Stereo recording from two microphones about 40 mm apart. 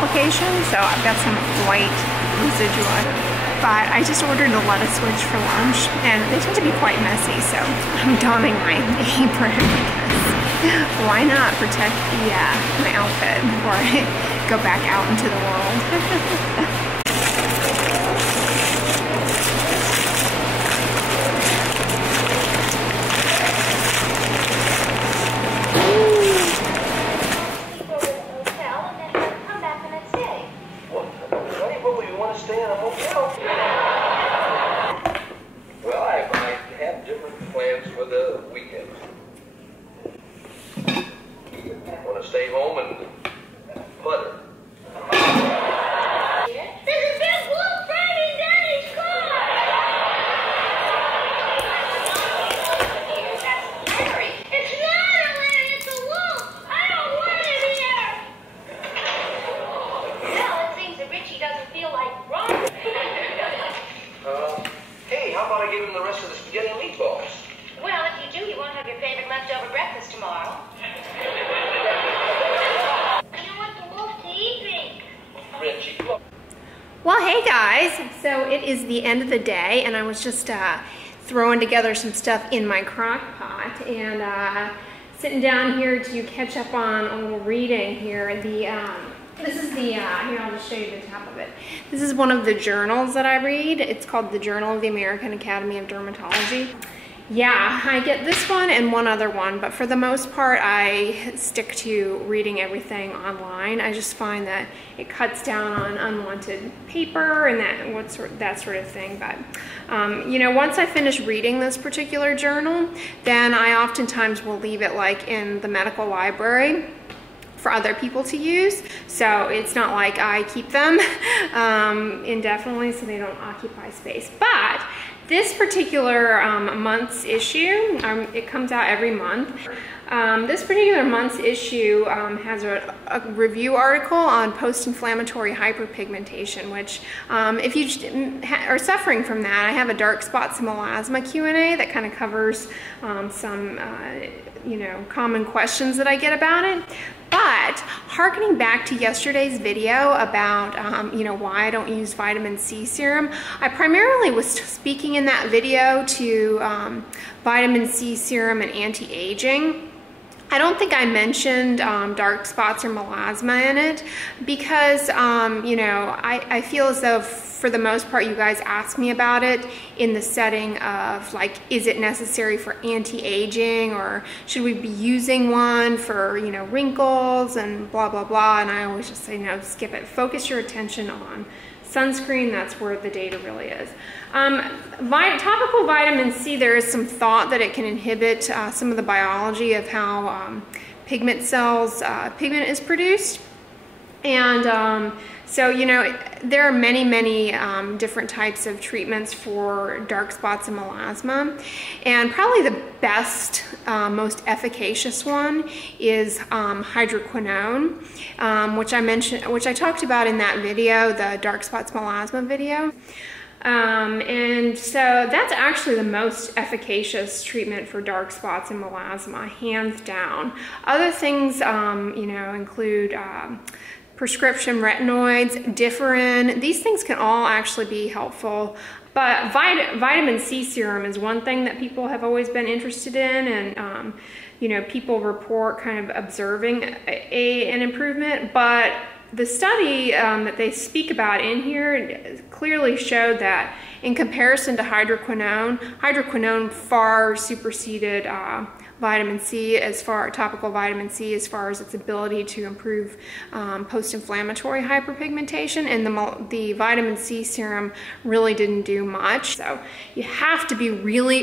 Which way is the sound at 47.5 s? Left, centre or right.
Right.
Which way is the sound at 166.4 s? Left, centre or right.
Centre.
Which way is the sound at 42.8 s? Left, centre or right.
Centre.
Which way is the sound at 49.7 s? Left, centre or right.
Right.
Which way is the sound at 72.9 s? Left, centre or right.
Right.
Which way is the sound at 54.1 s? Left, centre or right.
Right.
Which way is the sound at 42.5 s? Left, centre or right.
Right.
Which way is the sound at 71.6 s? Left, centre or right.
Right.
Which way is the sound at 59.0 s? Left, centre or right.
Right.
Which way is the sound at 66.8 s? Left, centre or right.
Right.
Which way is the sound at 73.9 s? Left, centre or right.
Right.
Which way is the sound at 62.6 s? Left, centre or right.
Centre.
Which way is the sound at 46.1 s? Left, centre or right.
Right.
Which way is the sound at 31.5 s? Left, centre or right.
Centre.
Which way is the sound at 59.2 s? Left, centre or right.
Centre.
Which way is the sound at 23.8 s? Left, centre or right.
Centre.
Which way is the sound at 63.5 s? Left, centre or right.
Right.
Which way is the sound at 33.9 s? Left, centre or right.
Right.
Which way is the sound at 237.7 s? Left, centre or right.
Centre.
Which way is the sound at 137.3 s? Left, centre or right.
Centre.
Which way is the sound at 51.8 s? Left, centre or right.
Centre.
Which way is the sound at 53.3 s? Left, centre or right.
Centre.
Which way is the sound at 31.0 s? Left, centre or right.
Centre.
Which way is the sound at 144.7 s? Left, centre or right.
Centre.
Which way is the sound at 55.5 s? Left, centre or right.
Centre.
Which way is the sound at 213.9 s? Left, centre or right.
Centre.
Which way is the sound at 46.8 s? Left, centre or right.
Right.